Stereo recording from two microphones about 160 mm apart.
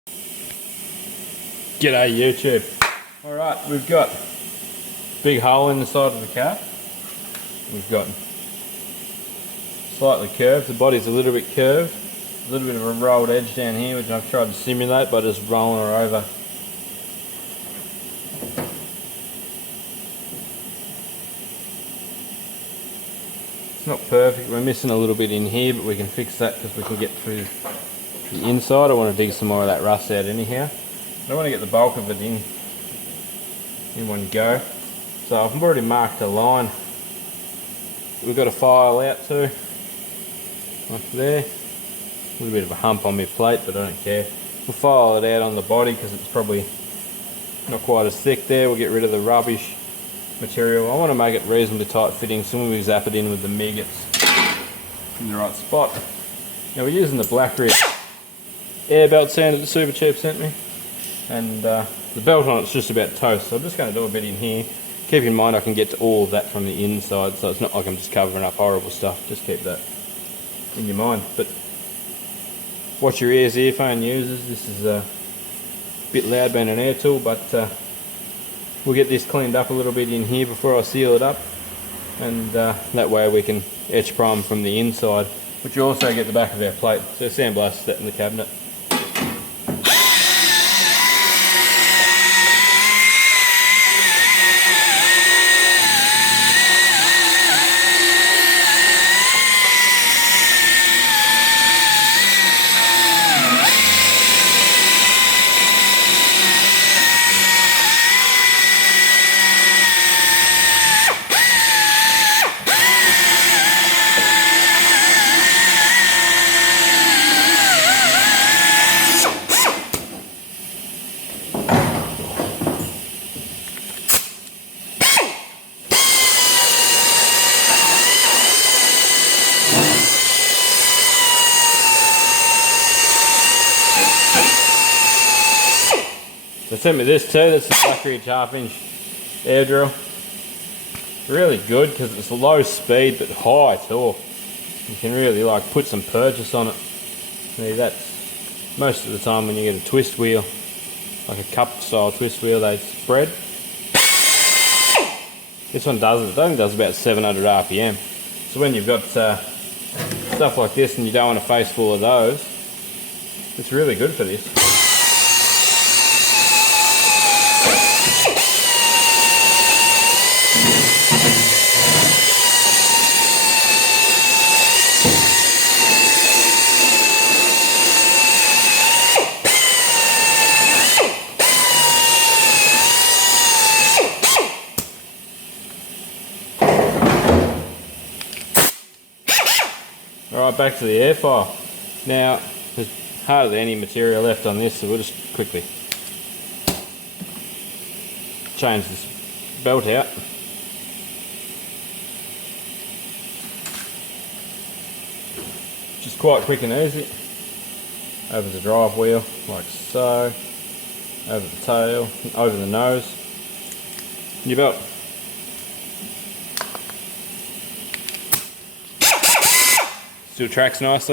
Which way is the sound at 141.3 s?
40° left (ahead or behind).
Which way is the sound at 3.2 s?
30° left (ahead or behind).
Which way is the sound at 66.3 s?
40° left (ahead or behind).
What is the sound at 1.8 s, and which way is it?
Speech, 60° left (ahead or behind).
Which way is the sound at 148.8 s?
40° left (ahead or behind).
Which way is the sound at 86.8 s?
55° left (ahead or behind).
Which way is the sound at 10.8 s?
50° left (ahead or behind).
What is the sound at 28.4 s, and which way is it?
Speech, 35° left (ahead or behind).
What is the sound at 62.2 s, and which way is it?
Speech, 45° left (ahead or behind).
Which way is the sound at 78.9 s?
50° left (ahead or behind).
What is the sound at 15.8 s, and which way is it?
Speech, 30° left (ahead or behind).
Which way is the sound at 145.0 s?
40° left (ahead or behind).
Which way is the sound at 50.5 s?
35° left (ahead or behind).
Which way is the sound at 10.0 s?
35° left (ahead or behind).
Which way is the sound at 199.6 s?
45° left (ahead or behind).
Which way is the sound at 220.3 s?
60° left (ahead or behind).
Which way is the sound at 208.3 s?
35° left (ahead or behind).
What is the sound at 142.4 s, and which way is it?
Rub, 45° left (ahead or behind).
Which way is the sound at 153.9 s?
10° left (ahead or behind).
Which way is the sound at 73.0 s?
55° left (ahead or behind).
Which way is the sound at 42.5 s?
45° left (ahead or behind).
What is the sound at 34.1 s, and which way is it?
Speech, 40° left (ahead or behind).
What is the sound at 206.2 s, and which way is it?
Speech, 40° left (ahead or behind).